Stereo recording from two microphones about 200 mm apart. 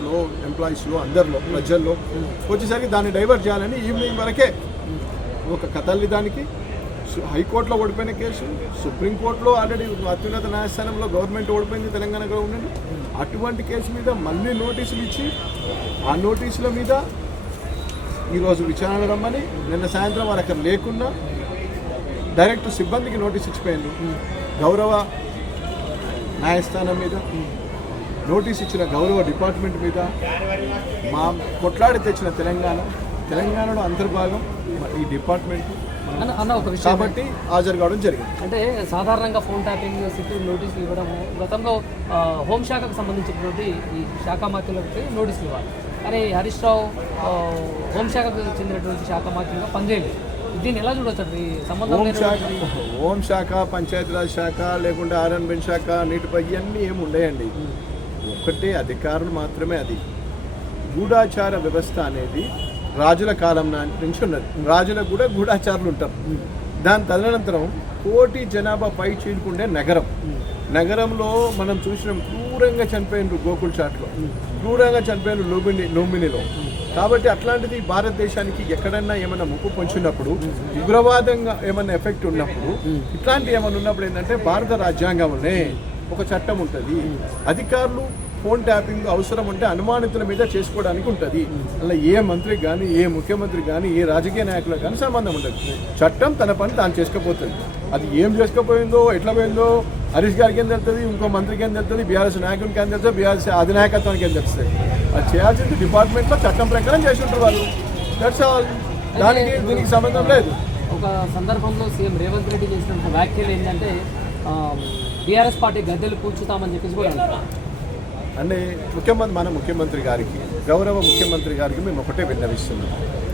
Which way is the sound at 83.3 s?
5° left (ahead or behind).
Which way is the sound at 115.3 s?
25° left (ahead or behind).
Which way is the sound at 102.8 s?
5° left (ahead or behind).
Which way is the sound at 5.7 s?
5° left (ahead or behind).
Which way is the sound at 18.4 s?
Centre (ahead or behind).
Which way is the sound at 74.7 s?
5° left (ahead or behind).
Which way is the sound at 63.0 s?
5° left (ahead or behind).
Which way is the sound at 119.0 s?
5° left (ahead or behind).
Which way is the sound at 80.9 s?
5° left (ahead or behind).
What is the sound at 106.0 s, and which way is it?
Speech, 10° left (ahead or behind).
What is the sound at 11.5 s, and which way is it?
Speech, 5° left (ahead or behind).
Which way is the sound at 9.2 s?
5° left (ahead or behind).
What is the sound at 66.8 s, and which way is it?
A man's voice, 5° left (ahead or behind).